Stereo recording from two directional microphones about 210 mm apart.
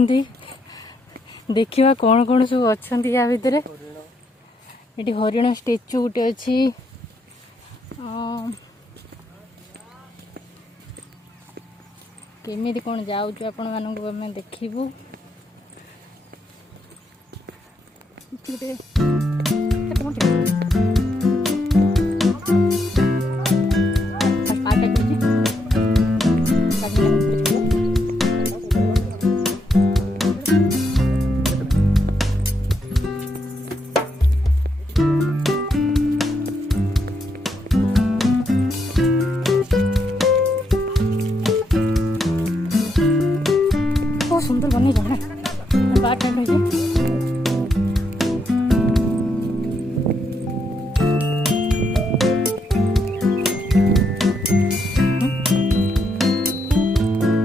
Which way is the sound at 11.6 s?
50° right (ahead or behind).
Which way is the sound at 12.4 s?
15° left (ahead or behind).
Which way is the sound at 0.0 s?
25° left (ahead or behind).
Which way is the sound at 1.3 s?
20° left (ahead or behind).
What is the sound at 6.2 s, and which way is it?
Speech, 40° left (ahead or behind).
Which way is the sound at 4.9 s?
25° left (ahead or behind).